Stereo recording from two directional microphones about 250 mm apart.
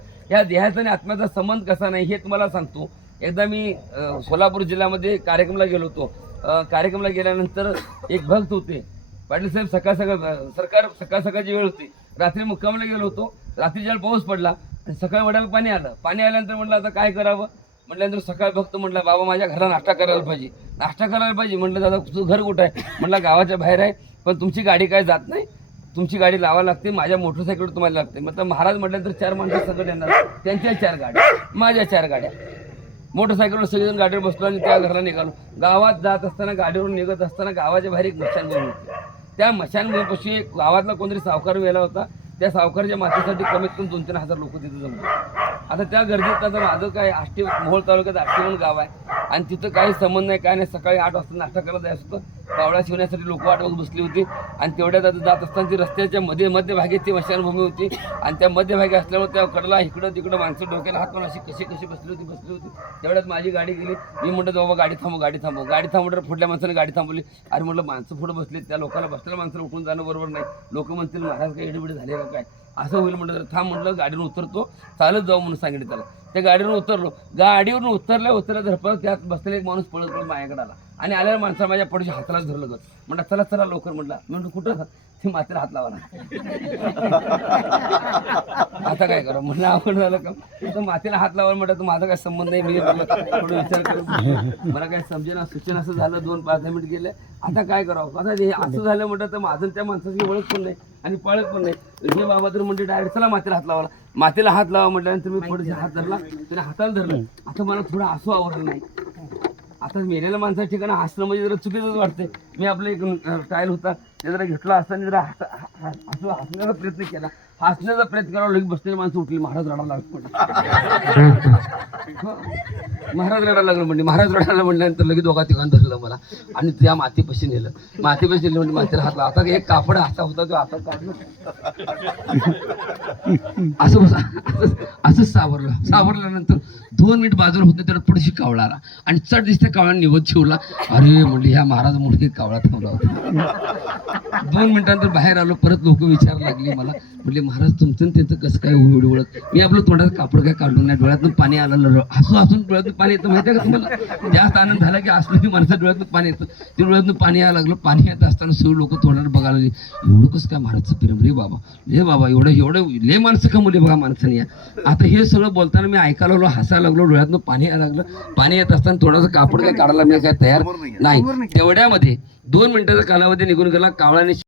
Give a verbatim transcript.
या देहाचा आणि आत्म्याचा संबंध कसा नाही हे तुम्हाला सांगतो. एकदा मी सोलापूर जिल्ह्यामध्ये कार्यक्रमाला गेलो होतो. कार्यक्रमाला गेल्यानंतर एक भक्त होते. पाटील साहेब सकाळ सकाळ सरकार सकाळ सकाळची वेळ होती. रात्री मुक्कामाला गेलो होतो. रात्री ज्यावेळेला पाऊस पडला आणि सकाळी वड्याला पाणी आलं. पाणी आल्यानंतर म्हटलं आता काय करावं. म्हटल्यानंतर सकाळी भक्त म्हटलं बाबा माझ्या घराला नाश्ता करायला पाहिजे नाश्ता करायला पाहिजे. म्हटलं दादा तुझं घर कुठं आहे. म्हटलं गावाच्या बाहेर आहे, पण तुमची गाडी काय जात नाही, तुमची गाडी लावावी लागते, माझ्या मोटरसायकलवर तुम्हाला लागते. म्हटलं महाराज म्हटल्यानंतर चार माणसं सगळं येणार, त्यांच्या चार गाड्या, माझ्या चार गाड्या, मोटरसायकलवर सगळेजण गाडीवर बसलो आणि त्या घराला निघालो. गावात जात असताना गाडीवर निघत असताना गावाच्या बाहेर एक मशानभूमी होती. त्या मशानभूमीपाशी एक गावातला कोणतरी सावकार वेळा होता. त्या सावकारच्या मातीसाठी कमीत कमी दोन तीन हजार लोक तिथे जमले. आता त्या गर्दीत आता माझं काय आष्टी मोहोळ तालुक्यात आष्टी म्हणून गाव आहे आणि तिथं काही संबंध नाही काय नाही. सकाळी आठ वाजता नाश्ता करायला जायचं होतं. पावळा शिवण्यासाठी लोक वाट बघत बसली होती आणि तेवढ्यात आता जात असताना ती रस्त्याच्या मध्ये मध्यभागी ती मशानभूमी होती आणि त्या मध्यभागी असल्यामुळे त्या कडला इकडं तिकडं माणसं डोक्याला हात करून अशी कशी कशी बसली होती बसली होती तेवढ्यात माझी गाडी गेली. मी म्हटलं बाबा गाडी थांबव गाडी थांबव गाडी थांबवणार पुढल्या माणसाने गाडी थांबवली. अरे म्हटलं माणसं पुढं बसली, त्या लोकांना बसलेल्या माणसाला उठून जाणं बरोबर नाही. लोक म्हणतील महाराज काही एडबिडी झाले का काय असं होईल. म्हटलं थांब म्हटलं गाडीवर उतरतो चालत जाऊ म्हणून सांगितलं त्याला. त्या गाडीवर उतरलो. गाडीवरून उतरल्या उतरल्या धरपत त्यात बसलेला एक माणूस पळत पळत माझ्याकडे आला आणि आल्यावर माणसाला माझ्या पडोशी हातालाच धरलं गं. म्हटलं चला चला लवकर. म्हटलं म्हणतो कुठं ते मात्र हात लावा आता काय करा. म्हटलं आवड झालं का तर मातेला हात लावा. म्हटलं तर माझा काय संबंध नाही, मी थोडं विचार करू मला काय समजेना सूचना असं झालं. दोन पाच दहा मिनिट गेले. आता काय करावं. आता हे असं झालं म्हटलं तर माझं त्या माणसाची ओळख पण नाही आणि पळत पण नाही. हे बाबा तर म्हणजे डायरेक्ट चला मातेला हात लावाला. मातेला हात लावा म्हटल्यानंतर मी थोडंसं हात धरला, त्याने हाताला धरलं. आता मला थोडं हसू आवडलं नाही. आता मेलेल्या माणसाच्या ठिकाणी हसणं म्हणजे जरा चुकीचंच वाटतंय. मी आपलं एक स्टाईल होता ते जरा घेतला असताना जरा हसू हसण्याचा प्रयत्न केला. हसण्याचा प्रयत्न करावा लगेच बसलेली माणसं उठली. महाराज रडायला लागलं. महाराज रडायला लागलं म्हणजे महाराज रडायला म्हटल्यानंतर लगेच दोघा तिघांना धरलं मला आणि त्या मातीपाशी नेलं. मातीपाशी नेलं म्हणजे मातीला हातला. आता एक कापड हाता होता तो आता काढलं असं असंच सावरलं. सावरल्यानंतर दोन मिनिट बाजूला होते त्याला थोडीशी कावळा आला आणि चढ दिसते कावळा निवत ठेवला. अरे म्हणले ह्या महाराज मुलगी कावळा थांबला होता. दोन मिनिटांनंतर बाहेर आलो. परत लोक विचारायला लागली मला. म्हटले महाराज तुमचं त्यांचं कसं काय एवढी ओळख. मी आपलं तोंडात कापड काय काढलो नाही. डोळ्यातून पाणी आलं. हसू हसून डोळ्यातून पाणी येतं माहिती आहे का तुम्हाला. जास्त आनंद झाला की असलं की माणसं डोळ्यातून पाणी येतं. ते डोळ्यातून पाणी यायला लागलं. पाणी येत असताना सगळी लोक तोंडात बघायला लागली. एवढं कसं काय महाराजचं प्रेम रे बाबा ले बाबा एवढं एवढं ले माणसं कमवले बघा माणसाने. या आता हे सगळं बोलताना मी ऐकायला लागलो, हसायला लागलो. डोळ्यातून पाणी यायला लागलं. पाणी येत असताना थोडंसं कापड काय काढायला मी काय तयार नाही. तेवढ्यामध्ये दोन मिनिटाचा कालावधी निघून गेला. कावळाने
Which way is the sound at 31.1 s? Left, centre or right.
Centre.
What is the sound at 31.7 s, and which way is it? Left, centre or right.
A man's voice, centre.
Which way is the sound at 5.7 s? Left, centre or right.
Right.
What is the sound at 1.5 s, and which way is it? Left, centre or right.
A man's voice, centre.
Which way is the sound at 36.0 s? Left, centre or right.
Centre.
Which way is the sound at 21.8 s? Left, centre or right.
Centre.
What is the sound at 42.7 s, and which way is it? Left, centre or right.
Speech, centre.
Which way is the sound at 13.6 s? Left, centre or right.
Centre.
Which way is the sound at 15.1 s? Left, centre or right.
Right.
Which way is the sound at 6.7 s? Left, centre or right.
Centre.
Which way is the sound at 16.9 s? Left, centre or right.
Centre.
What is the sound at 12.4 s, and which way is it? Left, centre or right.
Speech, right.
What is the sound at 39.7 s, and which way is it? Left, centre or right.
A man's voice, centre.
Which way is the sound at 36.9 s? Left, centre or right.
Left.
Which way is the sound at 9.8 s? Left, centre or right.
Centre.